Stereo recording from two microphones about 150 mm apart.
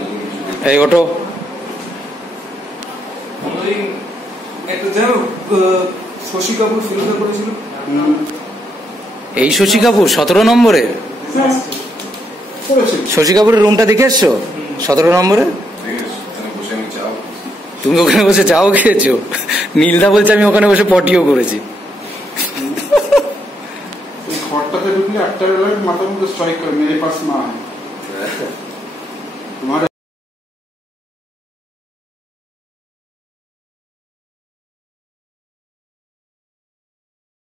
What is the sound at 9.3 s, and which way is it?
A man's voice, 5° right (ahead or behind).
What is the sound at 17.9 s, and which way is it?
A man's voice, centre (ahead or behind).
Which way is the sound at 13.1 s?
25° right (ahead or behind).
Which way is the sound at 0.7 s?
5° right (ahead or behind).